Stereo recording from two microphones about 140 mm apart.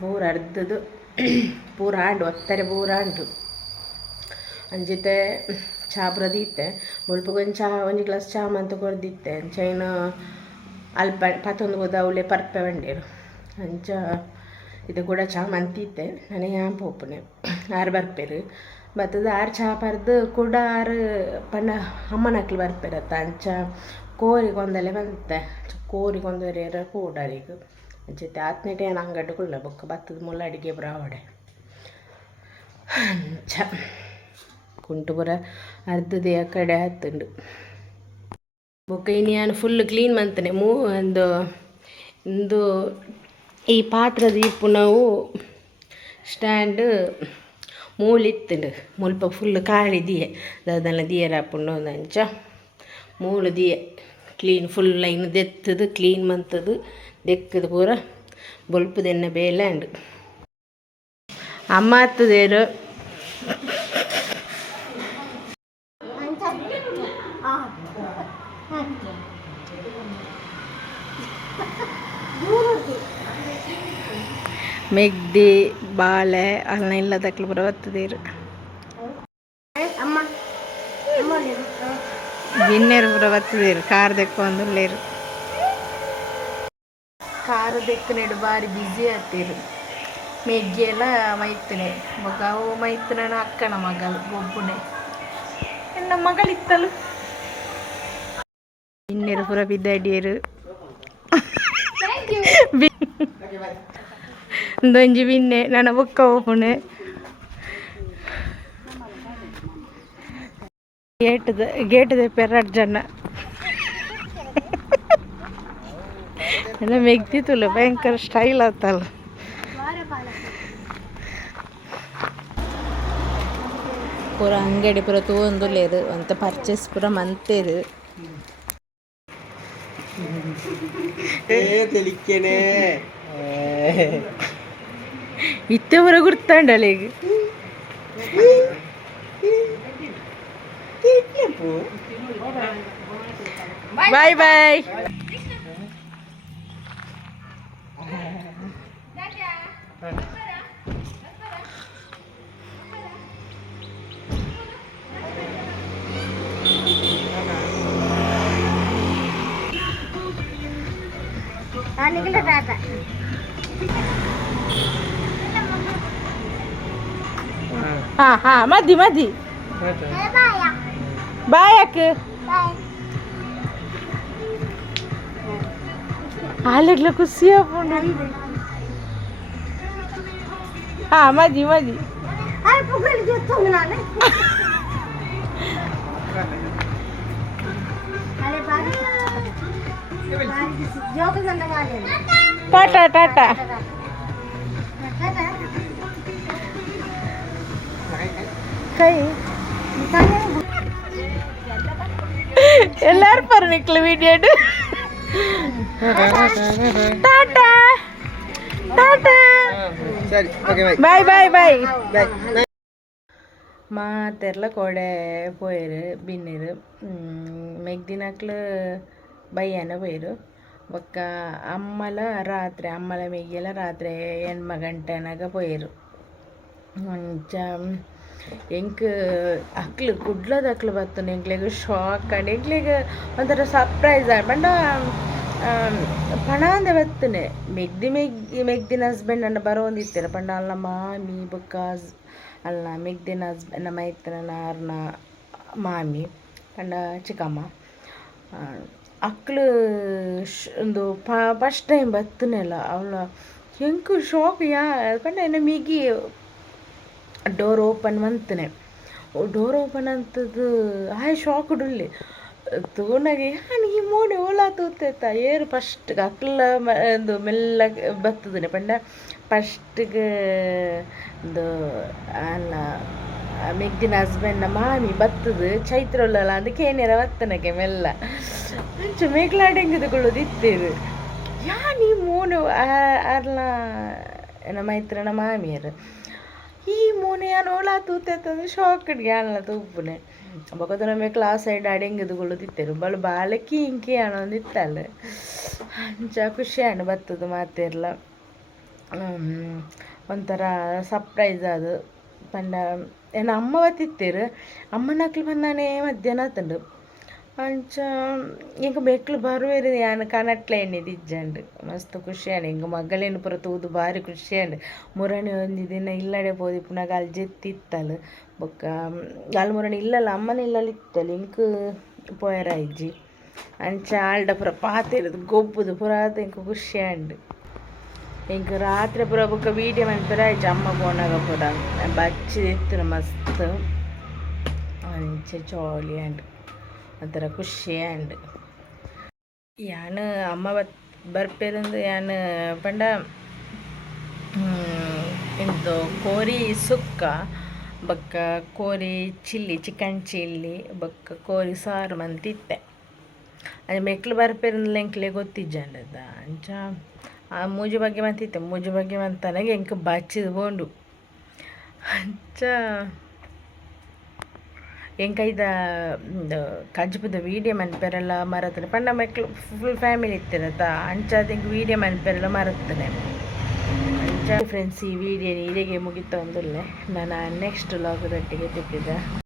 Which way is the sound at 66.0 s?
20° left (ahead or behind).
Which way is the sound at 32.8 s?
10° right (ahead or behind).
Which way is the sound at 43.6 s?
5° left (ahead or behind).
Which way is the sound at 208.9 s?
5° right (ahead or behind).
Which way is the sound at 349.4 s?
5° right (ahead or behind).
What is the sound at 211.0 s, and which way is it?
A woman's voice, 10° right (ahead or behind).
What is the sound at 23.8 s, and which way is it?
A woman's voice, 15° right (ahead or behind).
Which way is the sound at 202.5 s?
Centre (ahead or behind).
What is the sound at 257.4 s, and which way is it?
Speech, 15° right (ahead or behind).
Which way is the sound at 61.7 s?
10° right (ahead or behind).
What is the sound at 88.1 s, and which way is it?
Hair dryer, 20° right (ahead or behind).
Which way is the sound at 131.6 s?
45° left (ahead or behind).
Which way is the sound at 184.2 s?
15° right (ahead or behind).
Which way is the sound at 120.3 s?
10° right (ahead or behind).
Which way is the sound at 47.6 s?
Centre (ahead or behind).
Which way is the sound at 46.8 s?
10° right (ahead or behind).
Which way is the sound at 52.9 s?
5° left (ahead or behind).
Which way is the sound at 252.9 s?
5° right (ahead or behind).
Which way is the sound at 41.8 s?
Centre (ahead or behind).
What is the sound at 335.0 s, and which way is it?
A woman's voice, 15° right (ahead or behind).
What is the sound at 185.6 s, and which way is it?
Music, 10° right (ahead or behind).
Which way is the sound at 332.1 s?
15° right (ahead or behind).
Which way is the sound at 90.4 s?
20° right (ahead or behind).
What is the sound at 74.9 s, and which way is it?
A woman's voice, 5° right (ahead or behind).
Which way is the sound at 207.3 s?
Centre (ahead or behind).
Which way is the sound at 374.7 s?
15° right (ahead or behind).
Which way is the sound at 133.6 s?
40° left (ahead or behind).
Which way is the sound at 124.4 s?
35° right (ahead or behind).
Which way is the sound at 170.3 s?
15° right (ahead or behind).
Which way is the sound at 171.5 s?
15° right (ahead or behind).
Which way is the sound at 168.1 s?
5° right (ahead or behind).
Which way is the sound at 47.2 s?
Centre (ahead or behind).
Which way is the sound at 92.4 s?
10° right (ahead or behind).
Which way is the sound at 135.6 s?
10° right (ahead or behind).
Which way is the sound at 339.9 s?
5° right (ahead or behind).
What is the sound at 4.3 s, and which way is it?
Speech, 15° right (ahead or behind).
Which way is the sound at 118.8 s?
10° right (ahead or behind).